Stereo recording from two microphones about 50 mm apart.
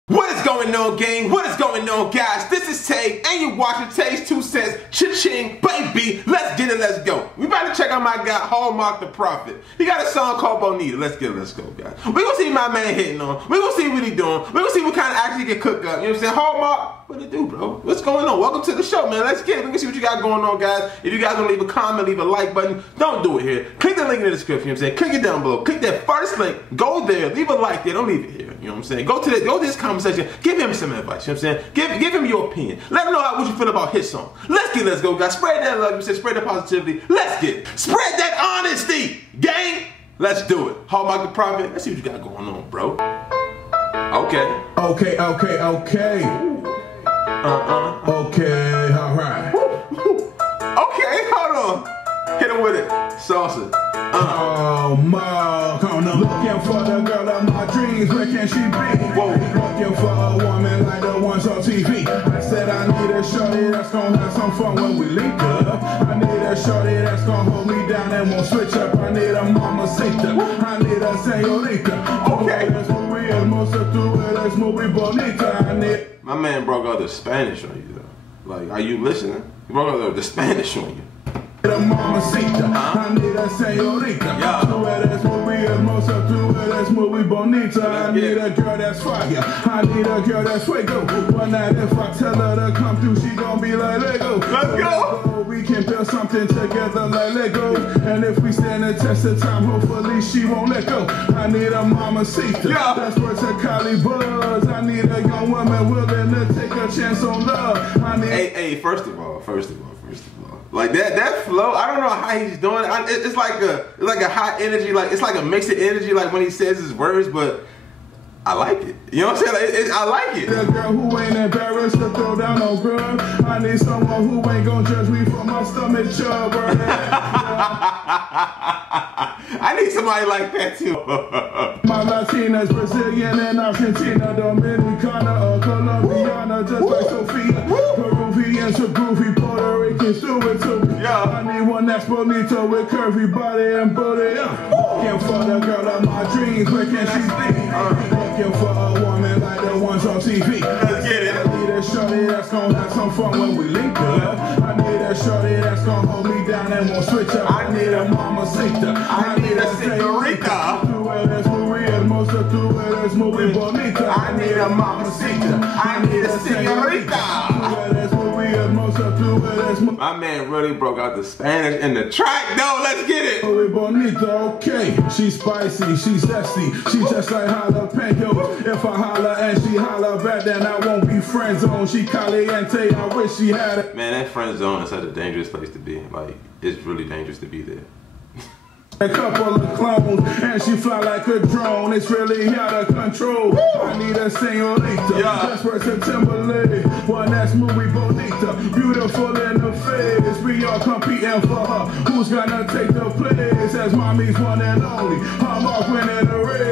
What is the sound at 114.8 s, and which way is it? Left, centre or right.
A man's voice, centre.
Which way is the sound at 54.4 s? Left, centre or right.
Left.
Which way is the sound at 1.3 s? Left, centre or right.
Centre.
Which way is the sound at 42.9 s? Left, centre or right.
Left.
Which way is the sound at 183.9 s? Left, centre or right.
Centre.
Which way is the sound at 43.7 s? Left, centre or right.
Left.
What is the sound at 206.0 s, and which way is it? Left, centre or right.
Music, left.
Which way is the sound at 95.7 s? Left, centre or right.
Left.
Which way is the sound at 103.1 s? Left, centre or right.
Left.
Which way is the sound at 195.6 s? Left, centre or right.
Left.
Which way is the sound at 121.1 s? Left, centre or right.
Left.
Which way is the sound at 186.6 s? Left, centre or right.
Centre.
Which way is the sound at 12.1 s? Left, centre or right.
Centre.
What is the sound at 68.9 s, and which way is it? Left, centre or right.
Music, left.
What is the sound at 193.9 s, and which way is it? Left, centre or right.
Music, left.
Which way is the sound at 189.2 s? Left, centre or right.
Centre.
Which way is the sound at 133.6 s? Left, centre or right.
Left.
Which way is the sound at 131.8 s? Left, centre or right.
Left.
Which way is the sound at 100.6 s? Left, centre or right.
Left.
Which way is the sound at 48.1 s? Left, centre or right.
Left.